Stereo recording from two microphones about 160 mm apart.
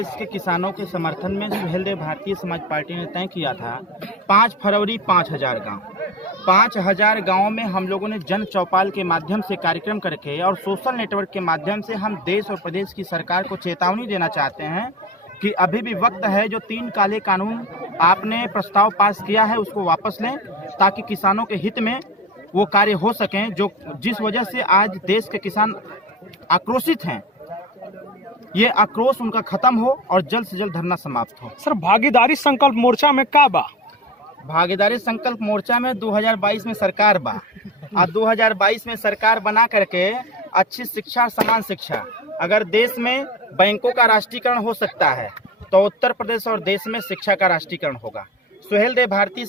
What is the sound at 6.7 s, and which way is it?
A man's voice, 65° left (ahead or behind).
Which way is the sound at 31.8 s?
55° left (ahead or behind).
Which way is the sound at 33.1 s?
60° left (ahead or behind).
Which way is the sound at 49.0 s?
65° left (ahead or behind).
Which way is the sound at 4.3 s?
55° left (ahead or behind).